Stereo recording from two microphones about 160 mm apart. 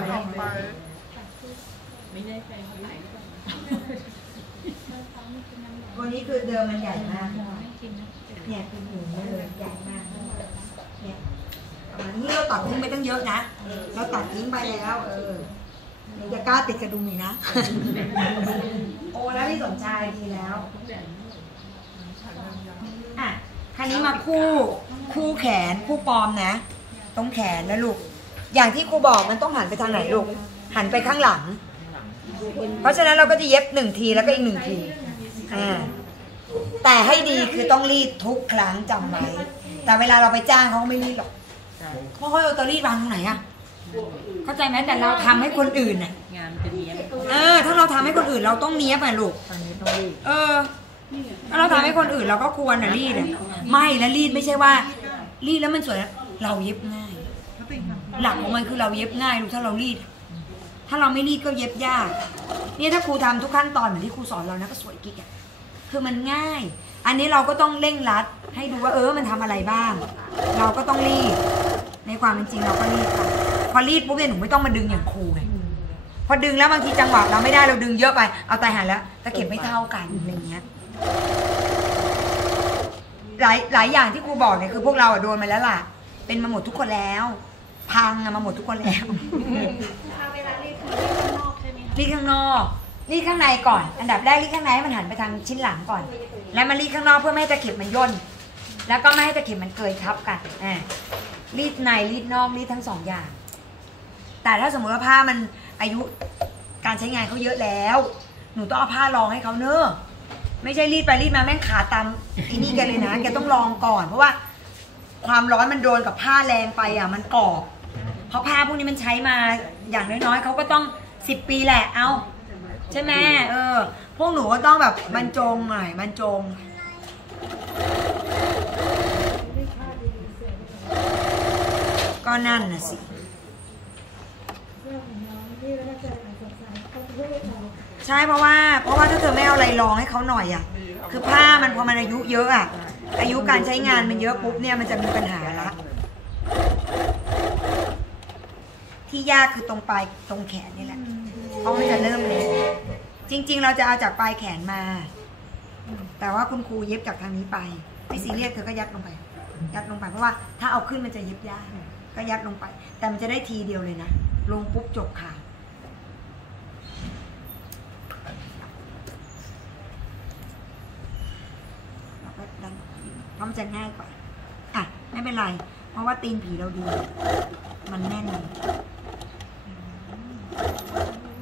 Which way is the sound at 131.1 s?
10° right (ahead or behind).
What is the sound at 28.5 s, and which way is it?
Speech, 20° right (ahead or behind).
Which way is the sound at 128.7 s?
5° right (ahead or behind).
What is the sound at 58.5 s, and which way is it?
A woman's voice, 5° right (ahead or behind).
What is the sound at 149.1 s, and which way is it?
A woman's voice, 10° right (ahead or behind).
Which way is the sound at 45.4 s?
5° right (ahead or behind).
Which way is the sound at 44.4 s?
5° right (ahead or behind).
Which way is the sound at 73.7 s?
10° right (ahead or behind).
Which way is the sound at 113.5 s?
10° right (ahead or behind).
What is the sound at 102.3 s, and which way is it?
A woman's voice, 20° right (ahead or behind).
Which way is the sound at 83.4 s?
15° right (ahead or behind).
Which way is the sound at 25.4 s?
5° right (ahead or behind).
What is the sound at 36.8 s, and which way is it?
A woman's voice, 35° right (ahead or behind).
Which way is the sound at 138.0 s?
10° right (ahead or behind).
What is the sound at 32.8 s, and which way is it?
Speech, 10° right (ahead or behind).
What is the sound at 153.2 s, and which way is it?
A woman's voice, 10° right (ahead or behind).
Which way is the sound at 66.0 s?
10° right (ahead or behind).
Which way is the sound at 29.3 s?
30° right (ahead or behind).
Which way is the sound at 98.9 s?
15° right (ahead or behind).